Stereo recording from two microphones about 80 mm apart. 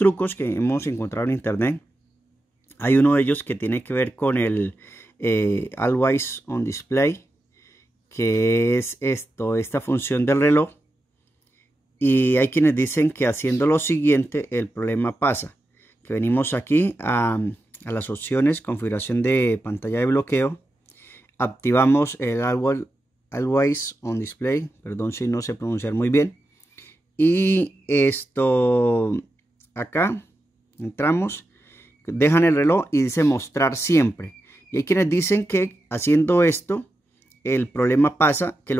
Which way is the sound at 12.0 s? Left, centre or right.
Left.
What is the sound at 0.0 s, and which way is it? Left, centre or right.
Speech, left.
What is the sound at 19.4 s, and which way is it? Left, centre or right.
Speech, left.